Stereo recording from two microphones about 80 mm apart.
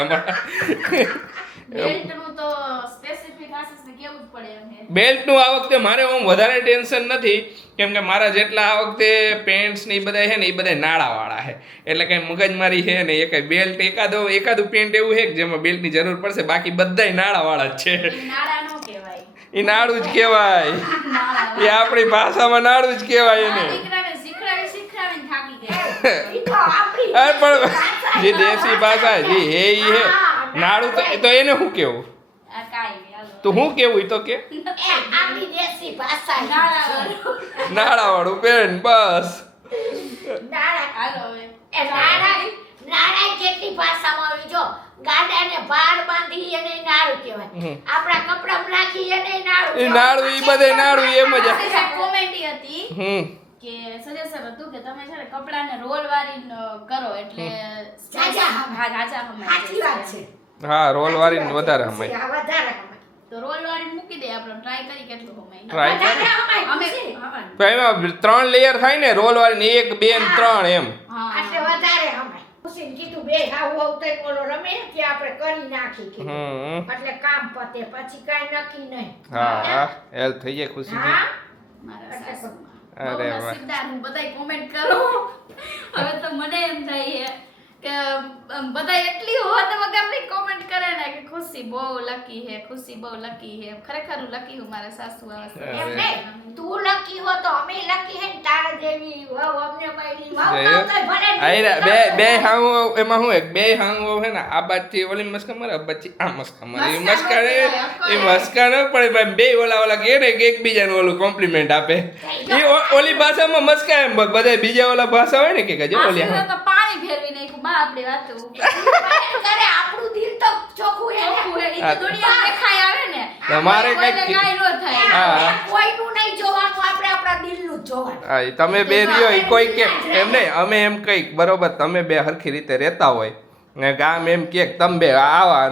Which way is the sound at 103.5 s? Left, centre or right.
Centre.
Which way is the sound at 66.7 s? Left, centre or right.
Centre.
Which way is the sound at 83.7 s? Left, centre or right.
Centre.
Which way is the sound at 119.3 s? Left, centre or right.
Centre.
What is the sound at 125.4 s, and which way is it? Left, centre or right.
A man's voice, centre.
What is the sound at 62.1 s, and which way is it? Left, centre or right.
A woman's voice, right.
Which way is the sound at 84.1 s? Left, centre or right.
Left.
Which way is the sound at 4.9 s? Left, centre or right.
Centre.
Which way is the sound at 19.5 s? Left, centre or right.
Centre.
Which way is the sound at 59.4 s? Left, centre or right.
Right.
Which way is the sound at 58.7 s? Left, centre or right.
Centre.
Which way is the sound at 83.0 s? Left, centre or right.
Centre.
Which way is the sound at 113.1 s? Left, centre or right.
Centre.